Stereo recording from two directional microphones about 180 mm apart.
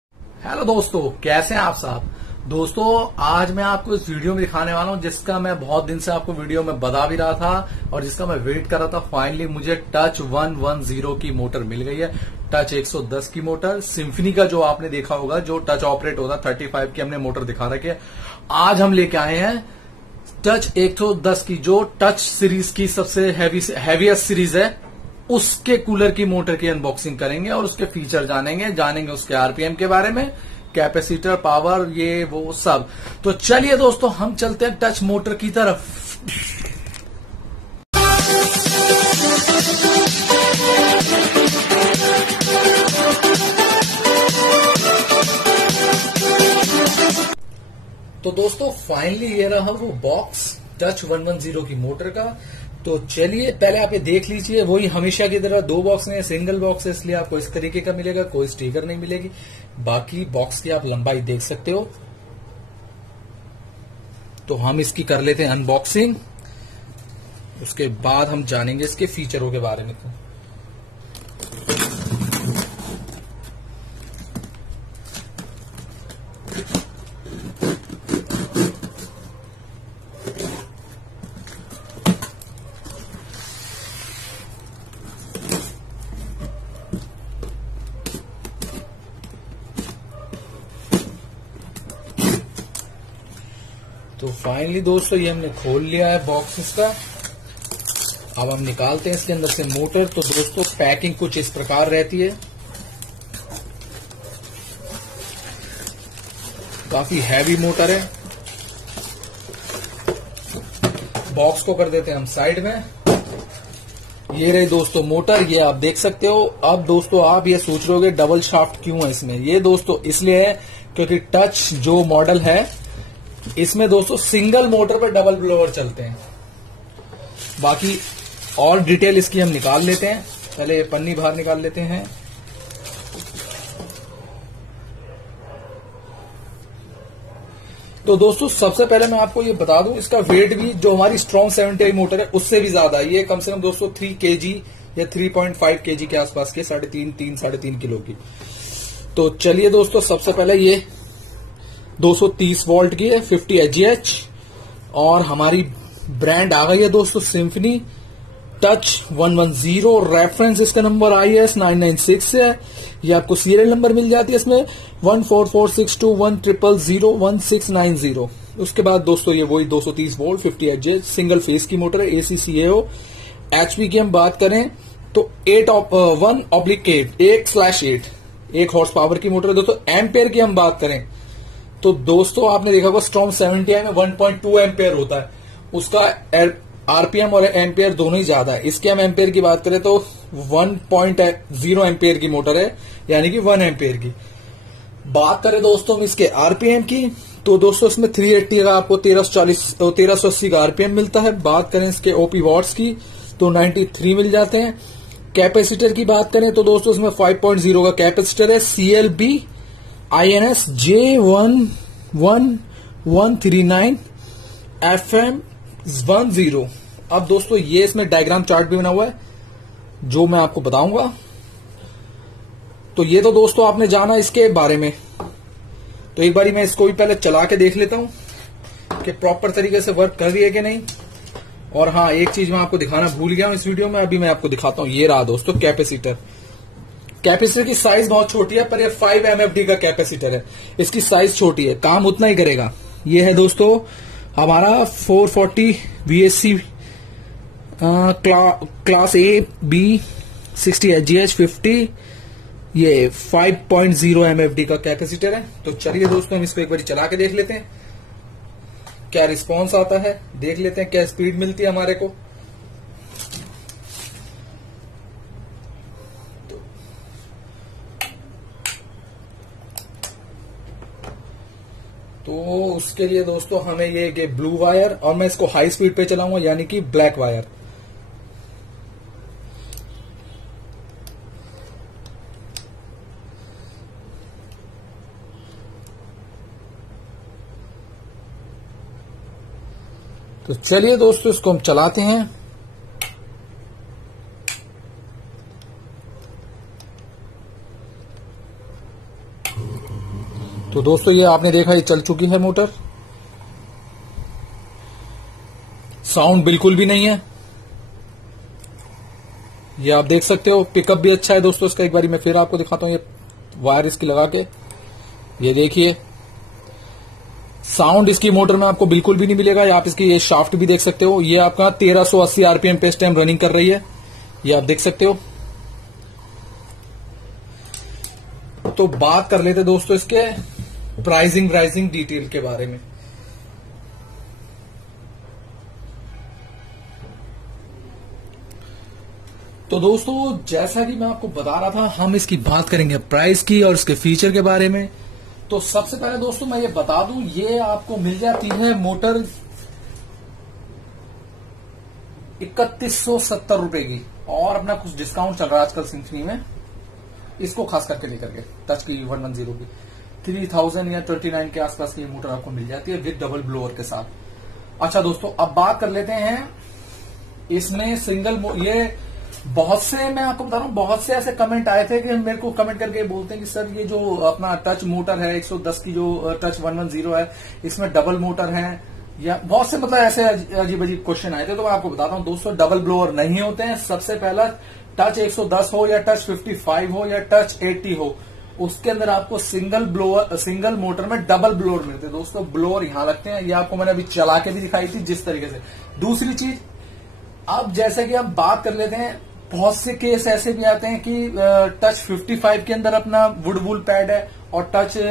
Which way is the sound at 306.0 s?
30° left (ahead or behind).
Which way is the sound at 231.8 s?
50° left (ahead or behind).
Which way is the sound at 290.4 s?
20° left (ahead or behind).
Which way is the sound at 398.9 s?
15° right (ahead or behind).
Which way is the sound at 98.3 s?
50° left (ahead or behind).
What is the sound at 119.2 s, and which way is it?
Speech, 35° left (ahead or behind).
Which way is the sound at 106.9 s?
45° left (ahead or behind).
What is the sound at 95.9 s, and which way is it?
Speech, 45° left (ahead or behind).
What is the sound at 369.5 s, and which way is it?
Speech, 10° right (ahead or behind).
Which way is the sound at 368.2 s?
25° right (ahead or behind).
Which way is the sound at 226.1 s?
40° left (ahead or behind).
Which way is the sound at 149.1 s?
35° left (ahead or behind).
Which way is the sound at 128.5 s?
35° left (ahead or behind).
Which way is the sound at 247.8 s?
45° left (ahead or behind).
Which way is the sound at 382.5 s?
15° right (ahead or behind).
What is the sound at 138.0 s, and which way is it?
Speech, 40° left (ahead or behind).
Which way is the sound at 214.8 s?
30° left (ahead or behind).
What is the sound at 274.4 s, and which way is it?
Speech, 45° left (ahead or behind).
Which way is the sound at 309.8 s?
35° left (ahead or behind).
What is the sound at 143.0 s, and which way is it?
Speech, 35° left (ahead or behind).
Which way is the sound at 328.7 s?
45° left (ahead or behind).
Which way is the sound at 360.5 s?
20° right (ahead or behind).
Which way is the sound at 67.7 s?
60° left (ahead or behind).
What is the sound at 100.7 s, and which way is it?
Speech, 45° left (ahead or behind).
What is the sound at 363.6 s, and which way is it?
Speech, 15° right (ahead or behind).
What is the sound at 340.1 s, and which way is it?
A man's voice, 35° right (ahead or behind).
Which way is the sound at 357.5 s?
20° right (ahead or behind).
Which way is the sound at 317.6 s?
30° left (ahead or behind).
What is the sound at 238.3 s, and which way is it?
Speech, 50° left (ahead or behind).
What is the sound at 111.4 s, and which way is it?
Speech, 55° left (ahead or behind).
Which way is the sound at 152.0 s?
30° left (ahead or behind).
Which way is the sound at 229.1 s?
55° left (ahead or behind).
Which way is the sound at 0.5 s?
5° left (ahead or behind).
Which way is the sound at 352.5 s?
10° right (ahead or behind).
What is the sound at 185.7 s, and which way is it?
Speech, 35° left (ahead or behind).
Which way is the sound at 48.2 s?
55° left (ahead or behind).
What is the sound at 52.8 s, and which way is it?
Speech, 45° left (ahead or behind).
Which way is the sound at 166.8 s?
25° left (ahead or behind).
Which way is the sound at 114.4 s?
40° left (ahead or behind).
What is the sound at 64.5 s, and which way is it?
Speech, 50° left (ahead or behind).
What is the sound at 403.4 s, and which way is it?
Speech, 15° right (ahead or behind).